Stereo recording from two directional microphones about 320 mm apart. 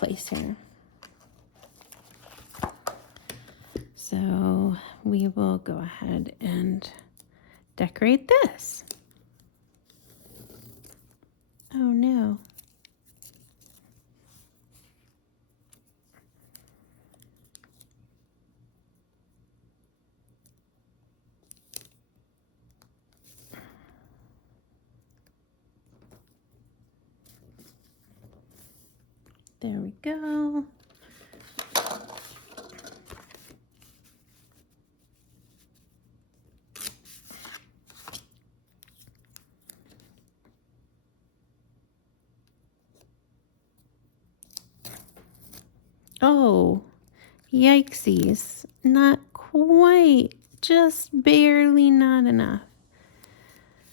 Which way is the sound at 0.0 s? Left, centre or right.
Centre.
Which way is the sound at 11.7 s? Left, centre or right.
Left.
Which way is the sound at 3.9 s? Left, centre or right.
Centre.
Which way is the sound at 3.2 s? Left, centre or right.
Centre.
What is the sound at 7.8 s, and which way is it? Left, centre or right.
A woman's voice, left.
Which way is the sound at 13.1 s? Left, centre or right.
Centre.